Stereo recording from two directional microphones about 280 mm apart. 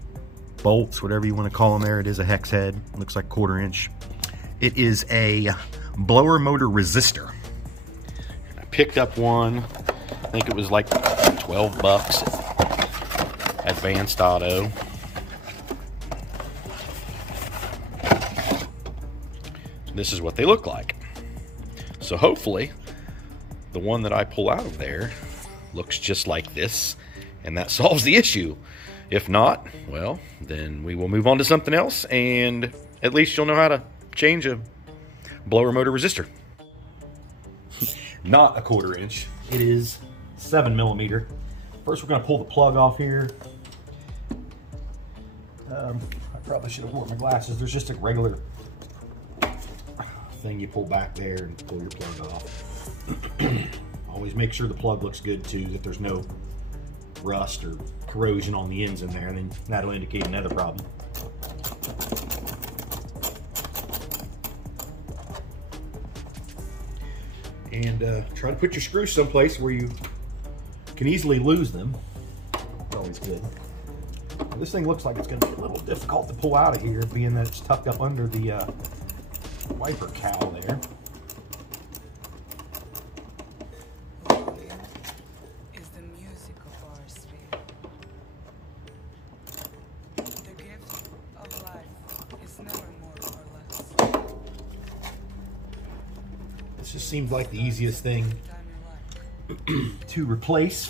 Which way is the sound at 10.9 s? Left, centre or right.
Right.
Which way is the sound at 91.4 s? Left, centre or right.
Centre.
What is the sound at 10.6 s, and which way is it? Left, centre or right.
Speech, centre.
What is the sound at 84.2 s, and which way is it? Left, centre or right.
Chopping, centre.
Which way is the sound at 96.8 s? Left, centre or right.
Right.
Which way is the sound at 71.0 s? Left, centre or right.
Right.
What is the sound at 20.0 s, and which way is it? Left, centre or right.
Speech, centre.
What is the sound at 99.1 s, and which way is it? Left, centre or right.
Music, right.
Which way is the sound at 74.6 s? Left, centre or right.
Right.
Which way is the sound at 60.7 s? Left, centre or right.
Centre.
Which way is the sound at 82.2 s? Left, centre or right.
Centre.